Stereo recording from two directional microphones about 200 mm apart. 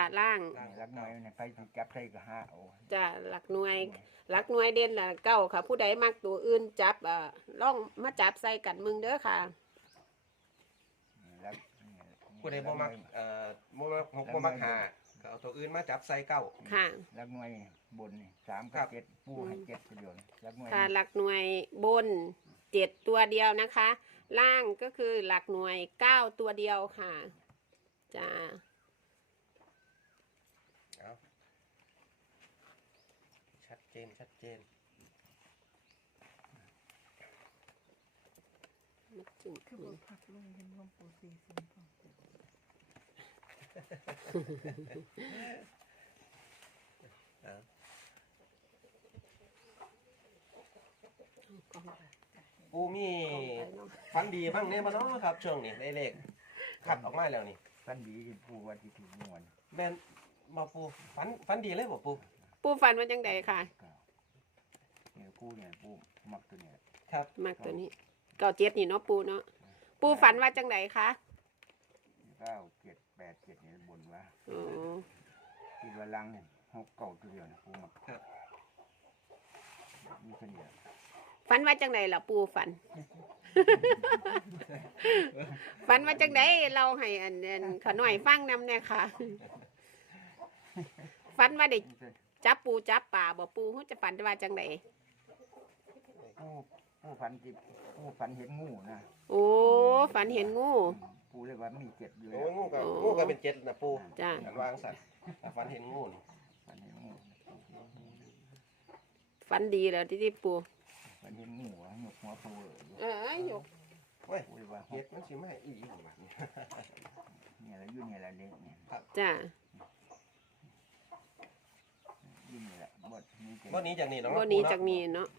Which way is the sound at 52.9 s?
15° left (ahead or behind).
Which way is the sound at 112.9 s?
20° right (ahead or behind).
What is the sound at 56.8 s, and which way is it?
A man's voice, 20° left (ahead or behind).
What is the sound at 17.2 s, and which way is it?
Speech, 5° right (ahead or behind).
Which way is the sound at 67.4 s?
35° right (ahead or behind).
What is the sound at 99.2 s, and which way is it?
A woman's voice, 40° right (ahead or behind).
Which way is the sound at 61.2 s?
30° left (ahead or behind).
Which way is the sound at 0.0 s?
40° right (ahead or behind).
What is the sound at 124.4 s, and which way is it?
Speech, 40° right (ahead or behind).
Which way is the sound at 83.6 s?
40° right (ahead or behind).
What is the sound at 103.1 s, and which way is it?
Speech, 45° left (ahead or behind).